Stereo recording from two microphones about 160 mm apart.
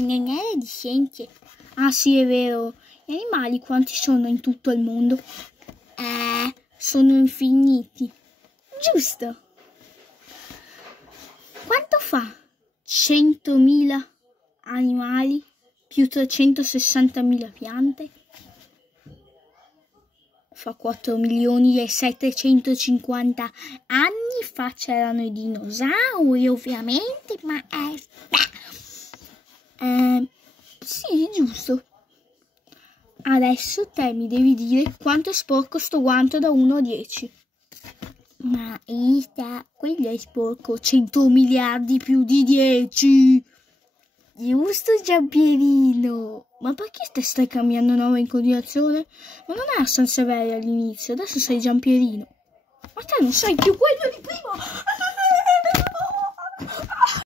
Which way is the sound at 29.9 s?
10° left (ahead or behind).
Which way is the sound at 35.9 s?
55° left (ahead or behind).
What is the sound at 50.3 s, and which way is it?
Speech, 70° left (ahead or behind).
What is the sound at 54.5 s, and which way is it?
Laughter, 10° right (ahead or behind).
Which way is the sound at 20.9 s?
55° left (ahead or behind).